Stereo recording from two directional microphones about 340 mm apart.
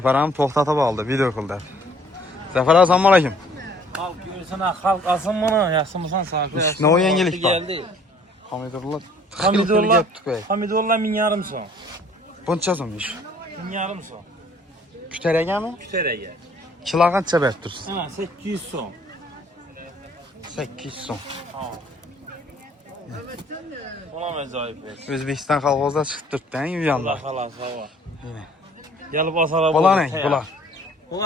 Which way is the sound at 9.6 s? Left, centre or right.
Right.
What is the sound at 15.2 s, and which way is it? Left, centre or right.
Speech, centre.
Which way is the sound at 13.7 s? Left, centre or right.
Right.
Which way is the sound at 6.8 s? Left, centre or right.
Centre.